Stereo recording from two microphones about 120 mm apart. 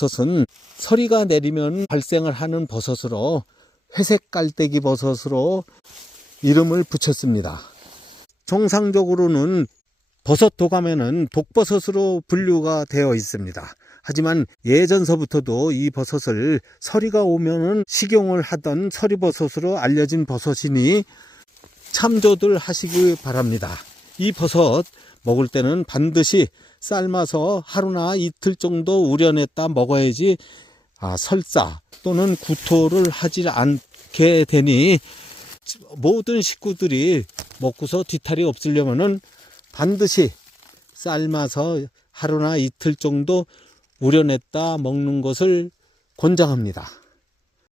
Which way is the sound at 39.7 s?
35° left (ahead or behind).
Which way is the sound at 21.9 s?
45° left (ahead or behind).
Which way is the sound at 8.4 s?
25° left (ahead or behind).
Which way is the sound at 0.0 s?
45° left (ahead or behind).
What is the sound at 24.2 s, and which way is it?
Speech, 50° left (ahead or behind).